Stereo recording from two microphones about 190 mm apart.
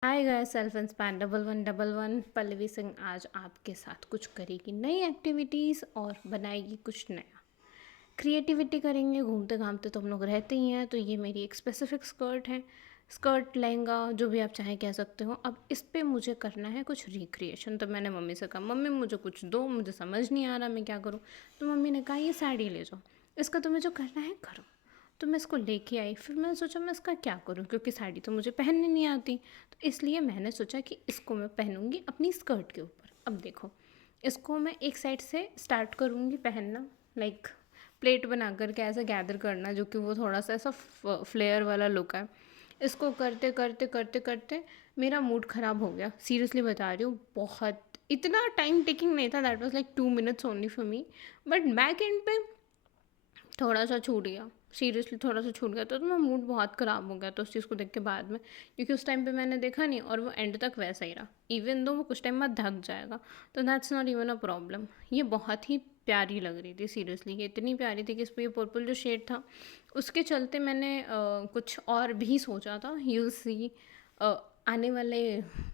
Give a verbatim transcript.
Hi guys, self inspire double one double one Pallavi Singh आज आपके साथ कुछ करेगी नई एक्टिविटीज़ और बनाएगी कुछ नया। क्रिएटिविटी करेंगे, घूमते घामते तो हम लोग रहते ही हैं। तो ये मेरी एक स्पेसिफिक स्कर्ट है, स्कर्ट लहंगा जो भी आप चाहें कह सकते हो। अब इस पे मुझे करना है कुछ रिक्रिएशन। तो मैंने मम्मी से कहा, मम्मी मुझे कुछ दो, मुझे समझ नहीं आ रहा मैं क्या करूँ। तो मम्मी ने कहा ये साड़ी ले जाओ, इसका तुम्हें जो करना है करो। तो मैं इसको लेके आई। फिर मैंने सोचा मैं इसका क्या करूं, क्योंकि साड़ी तो मुझे पहनने नहीं आती। तो इसलिए मैंने सोचा कि इसको मैं पहनूंगी अपनी स्कर्ट के ऊपर। अब देखो, इसको मैं एक साइड से स्टार्ट करूंगी पहनना, लाइक प्लेट बना करके ऐसे गैदर करना, जो कि वो थोड़ा सा ऐसा फ्लेयर वाला लुक है। इसको करते करते करते करते मेरा मूड ख़राब हो गया, सीरियसली बता रही हूँ। बहुत इतना टाइम टेकिंग नहीं था, that was like two minutes only for me. But back and पे थोड़ा सा छूट गया, सीरियसली थोड़ा सा छूट गया। तो, तो मेरा मूड बहुत ख़राब हो गया तो उस चीज़ को देख के बाद में, क्योंकि उस टाइम पे मैंने देखा नहीं और वो एंड तक वैसा ही रहा। इवन दो वो कुछ टाइम बाद ढक जाएगा, तो that's not even a problem. ये बहुत ही प्यारी लग रही थी, सीरियसली ये इतनी प्यारी थी कि इस पर ये पर्पल जो शेड था उसके चलते मैंने आ, कुछ और भी सोचा था। यू सी आने वाले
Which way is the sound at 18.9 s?
40° left (ahead or behind).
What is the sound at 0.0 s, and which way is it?
A woman's voice, 45° left (ahead or behind).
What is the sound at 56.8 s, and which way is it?
A woman's voice, 45° left (ahead or behind).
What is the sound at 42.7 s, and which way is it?
Speech, 40° left (ahead or behind).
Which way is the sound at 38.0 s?
45° left (ahead or behind).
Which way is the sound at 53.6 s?
40° left (ahead or behind).